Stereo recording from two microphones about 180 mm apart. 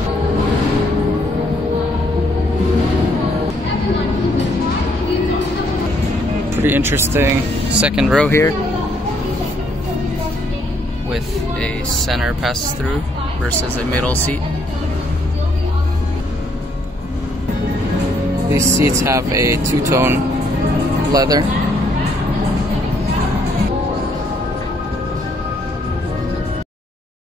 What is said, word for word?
Pretty interesting second row here with a center pass through versus a middle seat. These seats have a two-tone leather.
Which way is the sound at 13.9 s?
10° left (ahead or behind).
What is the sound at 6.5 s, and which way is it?
Speech, 10° right (ahead or behind).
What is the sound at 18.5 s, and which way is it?
Speech, 15° right (ahead or behind).